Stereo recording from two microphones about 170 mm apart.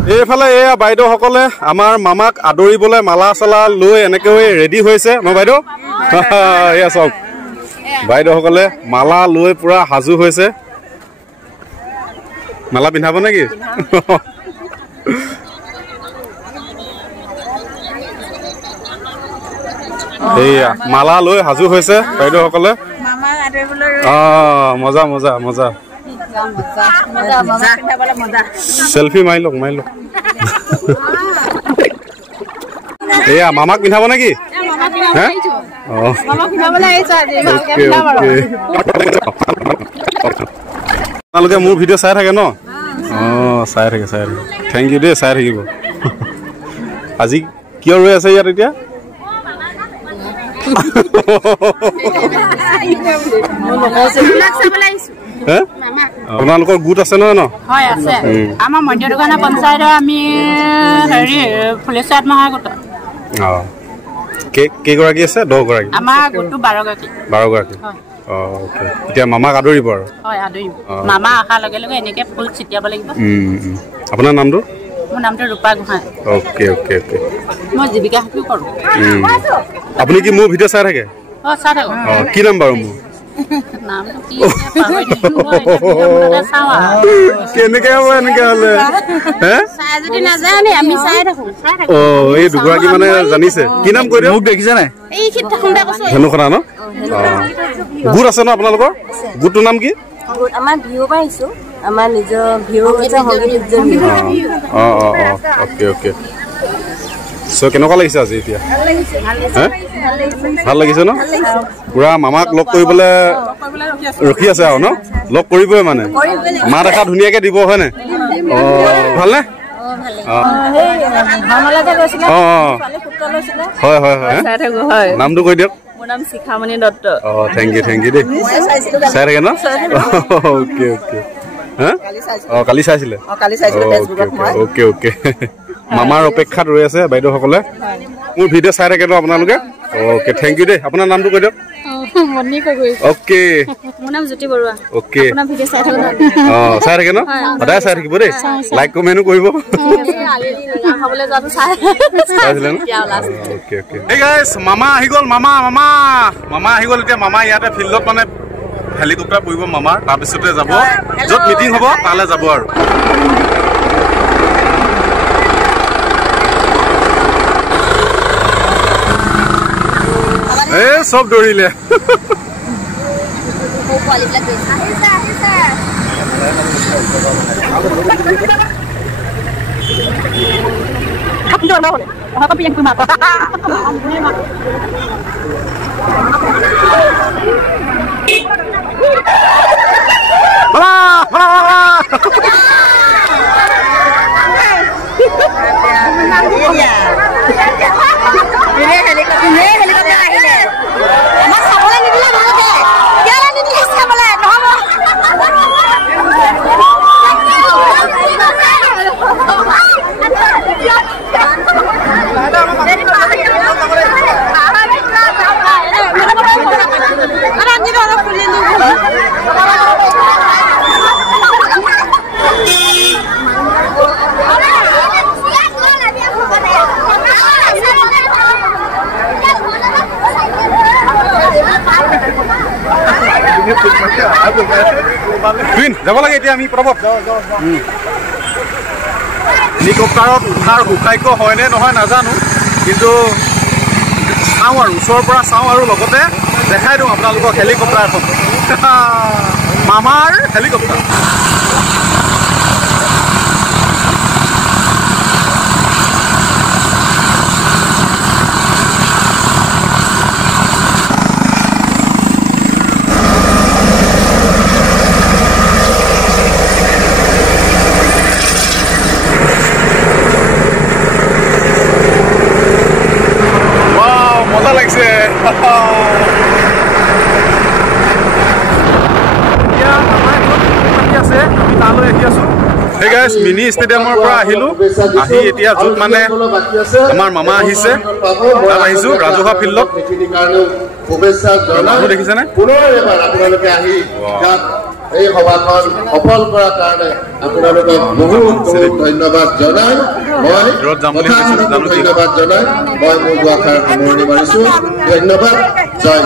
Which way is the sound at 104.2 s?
45° right (ahead or behind).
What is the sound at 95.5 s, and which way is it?
A woman's voice, 30° right (ahead or behind).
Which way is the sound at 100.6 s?
10° right (ahead or behind).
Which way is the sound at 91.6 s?
35° right (ahead or behind).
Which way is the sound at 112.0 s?
Centre (ahead or behind).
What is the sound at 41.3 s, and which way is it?
Speech, 5° right (ahead or behind).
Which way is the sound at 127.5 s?
Centre (ahead or behind).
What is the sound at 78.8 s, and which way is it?
Speech, 20° left (ahead or behind).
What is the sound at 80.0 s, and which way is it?
A man's voice, centre (ahead or behind).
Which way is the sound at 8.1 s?
5° right (ahead or behind).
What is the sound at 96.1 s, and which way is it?
Speech, 5° left (ahead or behind).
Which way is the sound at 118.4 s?
20° left (ahead or behind).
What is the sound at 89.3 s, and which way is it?
A man's voice, centre (ahead or behind).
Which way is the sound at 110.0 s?
65° right (ahead or behind).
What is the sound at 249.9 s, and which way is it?
Speech, 10° right (ahead or behind).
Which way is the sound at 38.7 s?
Centre (ahead or behind).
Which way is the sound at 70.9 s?
5° left (ahead or behind).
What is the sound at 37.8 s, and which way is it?
Speech, 10° left (ahead or behind).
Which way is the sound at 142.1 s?
Centre (ahead or behind).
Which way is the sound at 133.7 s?
5° right (ahead or behind).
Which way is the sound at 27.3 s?
15° left (ahead or behind).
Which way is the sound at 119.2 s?
Centre (ahead or behind).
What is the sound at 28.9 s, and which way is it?
Speech, centre (ahead or behind).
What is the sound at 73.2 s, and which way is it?
A man's voice, 5° left (ahead or behind).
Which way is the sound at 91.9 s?
Centre (ahead or behind).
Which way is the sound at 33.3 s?
Centre (ahead or behind).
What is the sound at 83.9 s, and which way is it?
A man's voice, centre (ahead or behind).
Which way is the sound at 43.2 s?
10° left (ahead or behind).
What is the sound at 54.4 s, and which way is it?
A woman's voice, 70° left (ahead or behind).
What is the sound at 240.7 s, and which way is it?
Speech, 5° right (ahead or behind).